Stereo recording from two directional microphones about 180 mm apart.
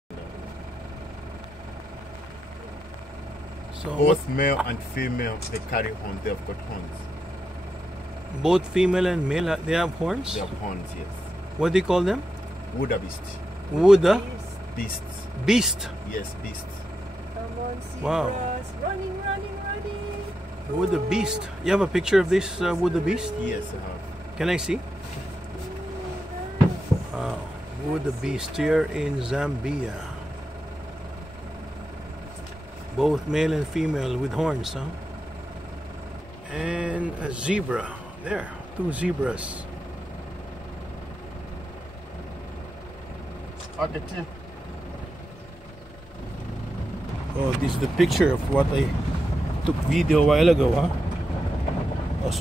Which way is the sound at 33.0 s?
5° right (ahead or behind).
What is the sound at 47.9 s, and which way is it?
Speech, centre (ahead or behind).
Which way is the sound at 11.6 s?
5° right (ahead or behind).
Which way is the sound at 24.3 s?
5° right (ahead or behind).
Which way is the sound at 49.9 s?
Centre (ahead or behind).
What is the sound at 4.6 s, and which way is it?
Speech, 55° left (ahead or behind).